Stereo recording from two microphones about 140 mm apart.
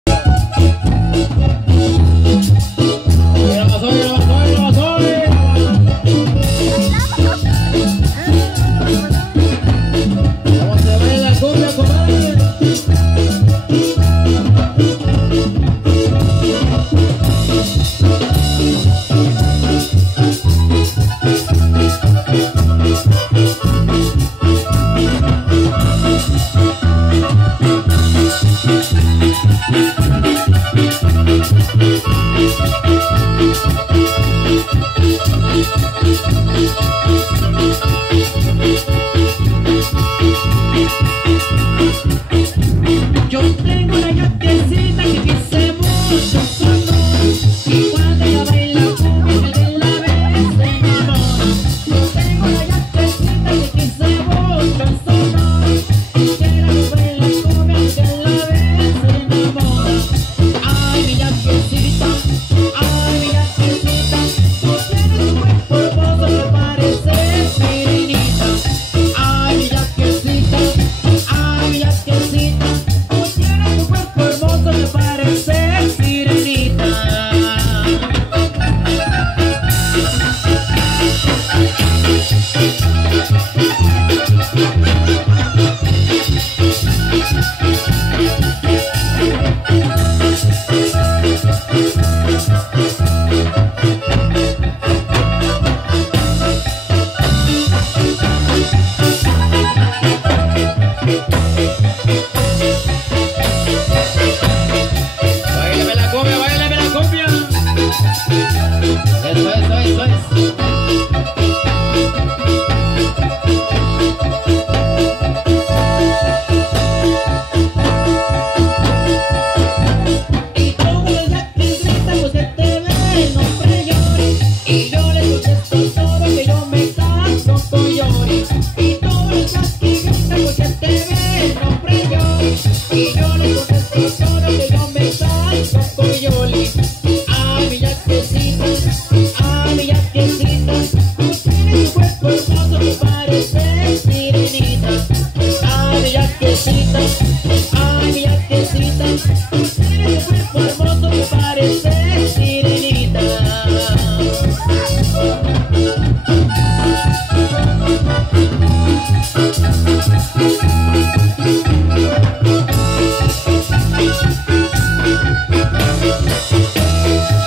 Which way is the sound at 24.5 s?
15° left (ahead or behind).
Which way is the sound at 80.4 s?
Centre (ahead or behind).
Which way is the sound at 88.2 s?
Centre (ahead or behind).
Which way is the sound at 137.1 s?
90° left.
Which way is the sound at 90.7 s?
5° left (ahead or behind).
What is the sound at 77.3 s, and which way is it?
Music, 5° left (ahead or behind).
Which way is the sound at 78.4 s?
Centre (ahead or behind).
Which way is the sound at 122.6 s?
70° left (ahead or behind).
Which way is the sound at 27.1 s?
5° left (ahead or behind).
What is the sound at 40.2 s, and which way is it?
Music, centre (ahead or behind).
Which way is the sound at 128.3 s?
75° left (ahead or behind).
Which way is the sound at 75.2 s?
5° left (ahead or behind).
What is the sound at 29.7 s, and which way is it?
Music, 10° left (ahead or behind).